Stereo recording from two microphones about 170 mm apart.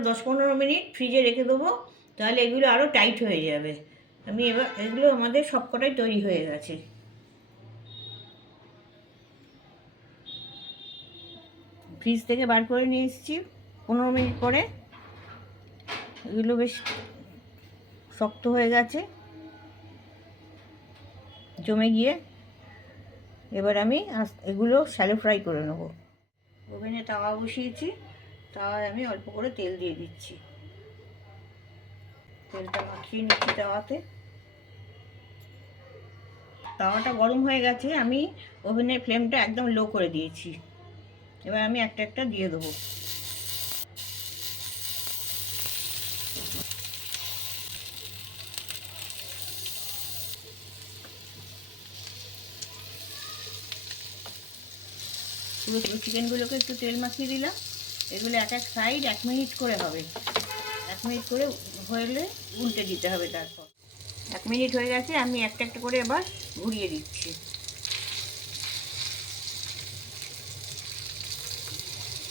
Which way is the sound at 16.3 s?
20° left (ahead or behind).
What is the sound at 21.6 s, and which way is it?
Speech, 10° left (ahead or behind).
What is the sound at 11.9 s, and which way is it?
Speech, 20° left (ahead or behind).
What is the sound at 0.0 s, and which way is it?
Speech, 55° right (ahead or behind).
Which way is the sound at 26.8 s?
65° left (ahead or behind).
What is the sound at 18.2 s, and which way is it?
Speech, 15° left (ahead or behind).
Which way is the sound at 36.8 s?
40° left (ahead or behind).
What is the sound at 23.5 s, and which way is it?
Speech, 15° left (ahead or behind).